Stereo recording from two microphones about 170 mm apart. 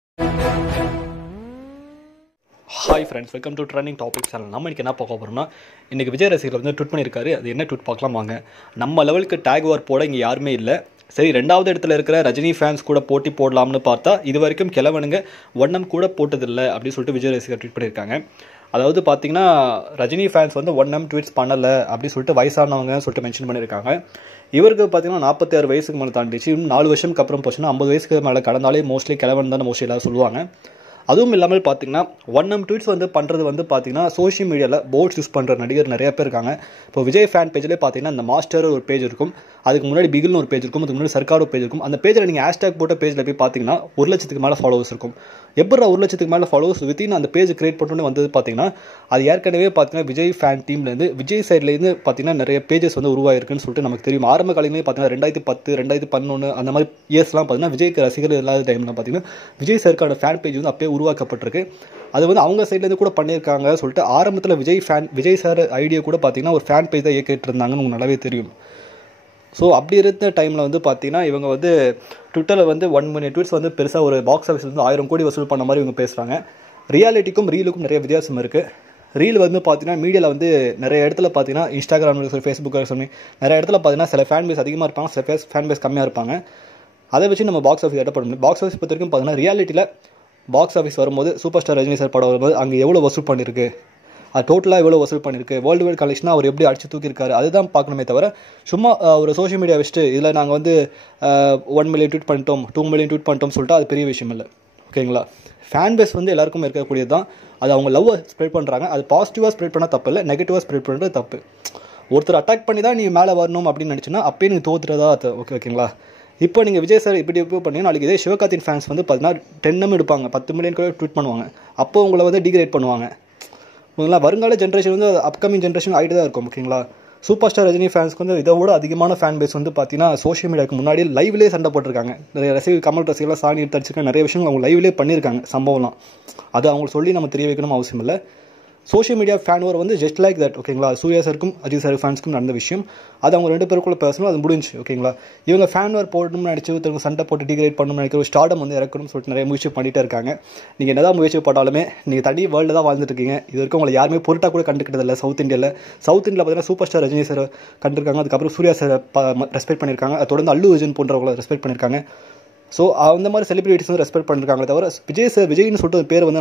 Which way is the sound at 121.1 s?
35° right (ahead or behind).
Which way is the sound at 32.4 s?
10° right (ahead or behind).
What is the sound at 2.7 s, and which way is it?
A man's voice, centre (ahead or behind).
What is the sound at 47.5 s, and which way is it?
A man's voice, 20° right (ahead or behind).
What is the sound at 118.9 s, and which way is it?
Speech, 25° right (ahead or behind).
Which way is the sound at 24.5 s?
20° right (ahead or behind).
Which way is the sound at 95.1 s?
20° right (ahead or behind).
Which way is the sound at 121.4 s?
25° right (ahead or behind).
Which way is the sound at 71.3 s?
5° right (ahead or behind).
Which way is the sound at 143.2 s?
25° right (ahead or behind).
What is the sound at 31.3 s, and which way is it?
Speech, centre (ahead or behind).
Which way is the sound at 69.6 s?
30° right (ahead or behind).